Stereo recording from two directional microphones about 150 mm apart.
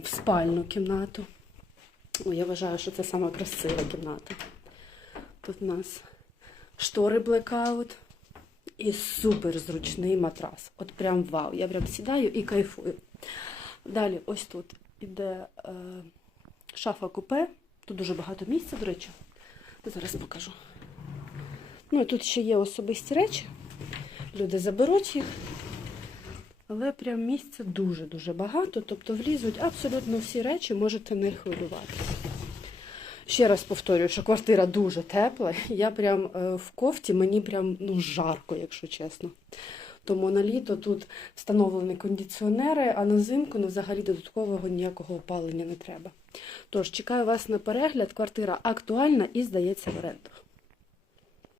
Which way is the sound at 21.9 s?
40° left (ahead or behind).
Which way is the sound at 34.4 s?
25° left (ahead or behind).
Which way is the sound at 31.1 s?
50° left (ahead or behind).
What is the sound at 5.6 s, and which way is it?
Speech, 25° left (ahead or behind).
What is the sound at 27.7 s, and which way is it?
Speech, 15° left (ahead or behind).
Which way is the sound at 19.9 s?
25° left (ahead or behind).